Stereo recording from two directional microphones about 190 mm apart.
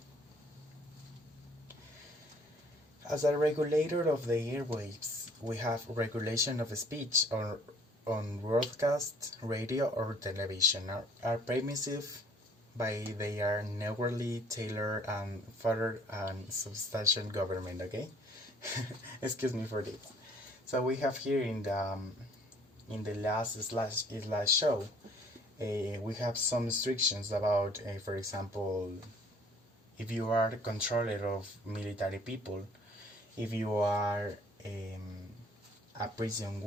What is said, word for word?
As a regulator of the airwaves, we have regulation of speech or on broadcast, radio or television are, are permissive, but they are narrowly tailored and further and substantial government, okay? Excuse me for this. So we have here in the, um, in the last slash, slash show, uh, we have some restrictions about, uh, for example, if you are the controller of military people, if you are um, a prison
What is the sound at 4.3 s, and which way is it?
Speech, 15° right (ahead or behind).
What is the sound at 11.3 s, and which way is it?
Speech, 15° right (ahead or behind).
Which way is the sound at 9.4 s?
15° right (ahead or behind).